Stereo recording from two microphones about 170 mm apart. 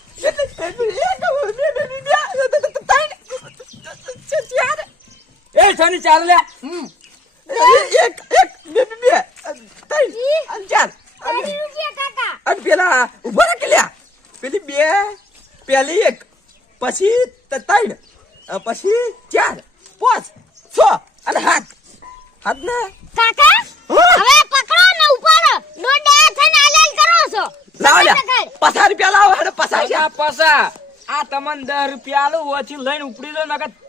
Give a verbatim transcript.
એ છની ચાર લે હમ એક એક બે બે બે ત્રણ ચાર ત્રણ રૂપિયા કાકા અને પેલા ઉભા રાખ લ્યા પેલી બે પેલી એક પછી ત્રણ પછી ચાર પાંચ છ અને હાથ હાથ ને કાકા હવે પકડો ને ઉપાડો દોડા થઈને આલેલ કરો છો લાવ લે પચાસ રૂપિયા લાવ હેડો પચાસ આ પચાસ આ તમને દસ રૂપિયા આલો ઓછી લઈને ઉપડી દો નકર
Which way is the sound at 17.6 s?
5° left (ahead or behind).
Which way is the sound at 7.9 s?
10° left (ahead or behind).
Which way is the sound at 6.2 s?
25° right (ahead or behind).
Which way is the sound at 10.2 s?
20° left (ahead or behind).